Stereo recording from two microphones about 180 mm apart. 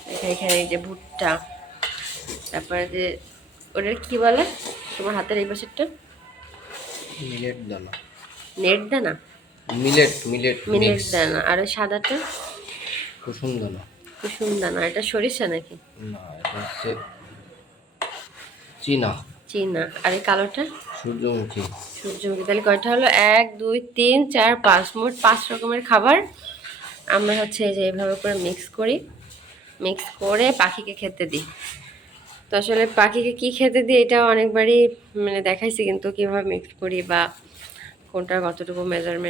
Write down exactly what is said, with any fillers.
এখানে এই যে ভুট্টা, তারপরে যে ওটা কি বলে তোমার হাতের এই পাশেরটা? মিলেট দানা। নেট দানা? মিলেট মিলেট মিলেট দানা। আর ওই সাদাটা? কুসুম দানা। কুসুম দানা। এটা সরিষা নাকি? না, এটা হচ্ছে চীনা। চীনা। আর এই কালোটা? সূর্যমুখী। সূর্যমুখী। তাহলে কয়টা হলো? এক দুই তিন চার পাঁচ, মোট পাঁচ রকমের খাবার আমরা হচ্ছে যে এইভাবে করে মিক্স করি, মিক্স করে পাখিকে খেতে দিই। তো আসলে পাখিকে কি খেতে দিই এটাও অনেকবারই মানে দেখাইছি, কিন্তু কীভাবে মিক্স করি বা কোনটা কতটুকু মেজারমেন্ট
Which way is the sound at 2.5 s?
15° right (ahead or behind).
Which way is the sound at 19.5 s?
5° right (ahead or behind).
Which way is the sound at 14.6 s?
5° right (ahead or behind).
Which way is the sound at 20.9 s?
75° left (ahead or behind).